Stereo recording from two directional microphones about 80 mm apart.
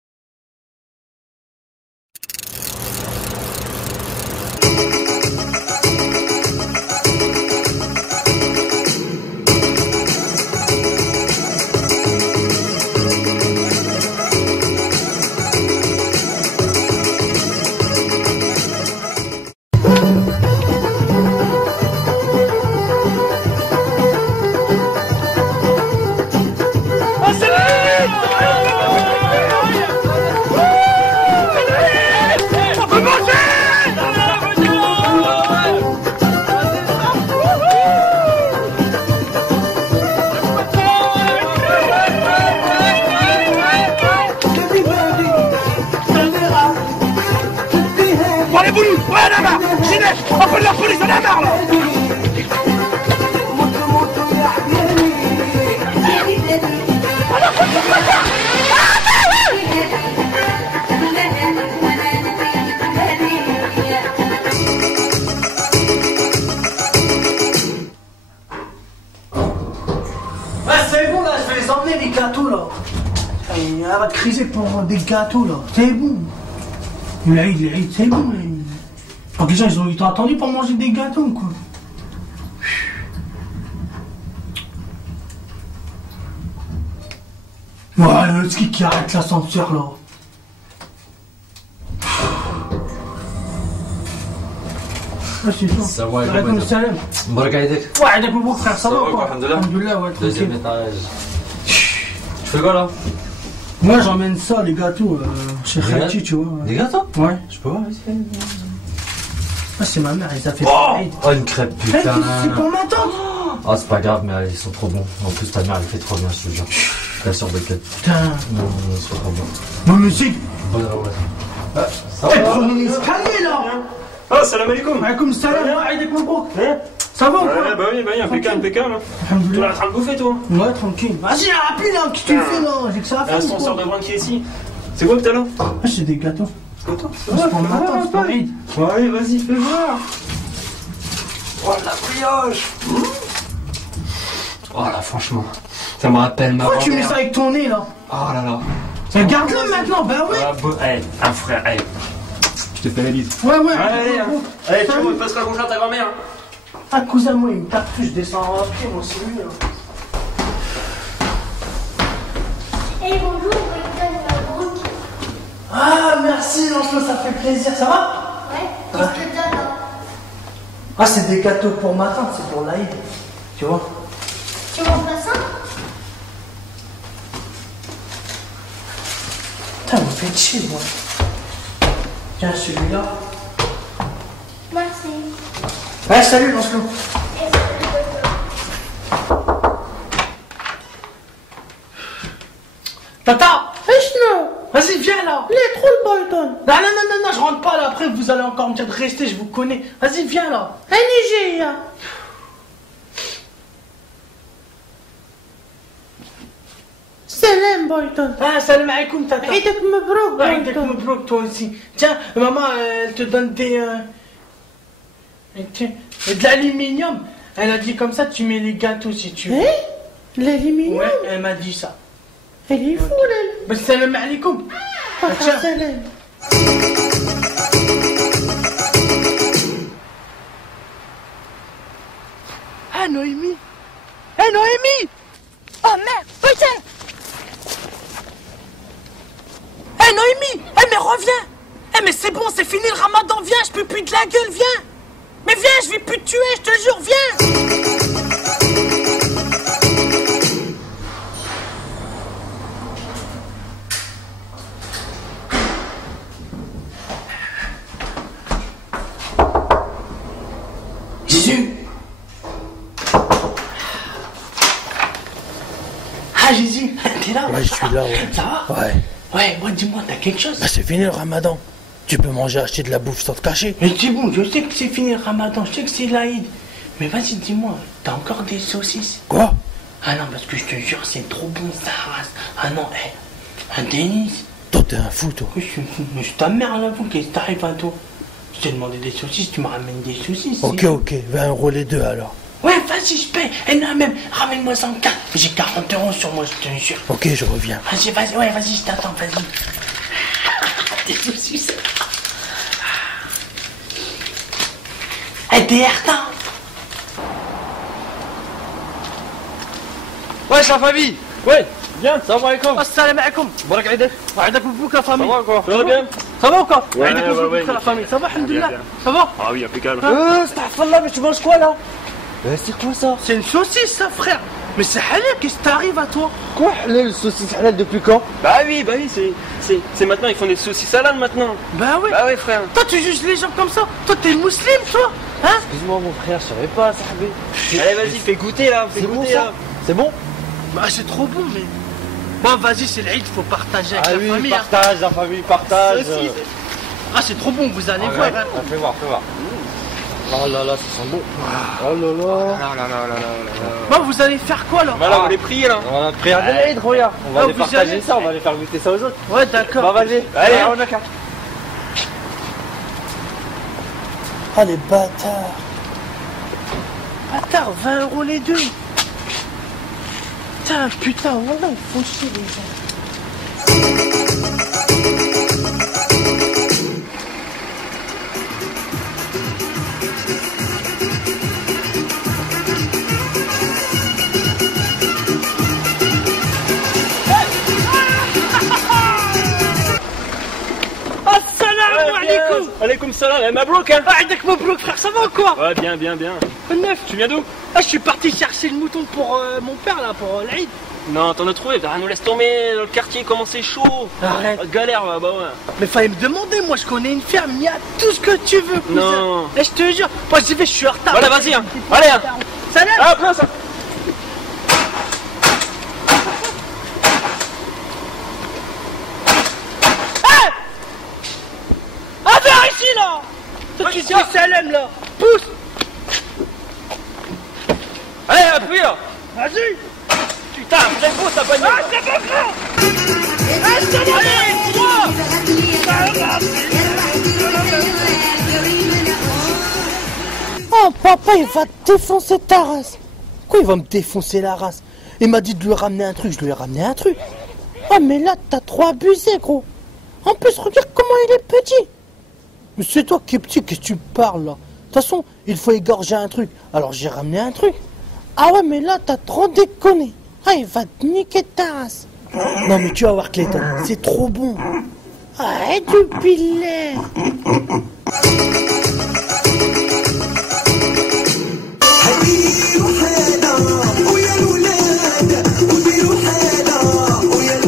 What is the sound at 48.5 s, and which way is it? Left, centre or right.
A man's voice, centre.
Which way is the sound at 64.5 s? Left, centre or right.
Left.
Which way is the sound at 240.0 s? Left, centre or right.
Centre.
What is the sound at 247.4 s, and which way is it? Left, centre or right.
Music, left.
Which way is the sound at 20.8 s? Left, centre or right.
Left.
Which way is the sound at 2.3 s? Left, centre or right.
Centre.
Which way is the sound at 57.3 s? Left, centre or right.
Centre.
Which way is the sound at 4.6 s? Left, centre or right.
Left.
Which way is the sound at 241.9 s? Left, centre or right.
Centre.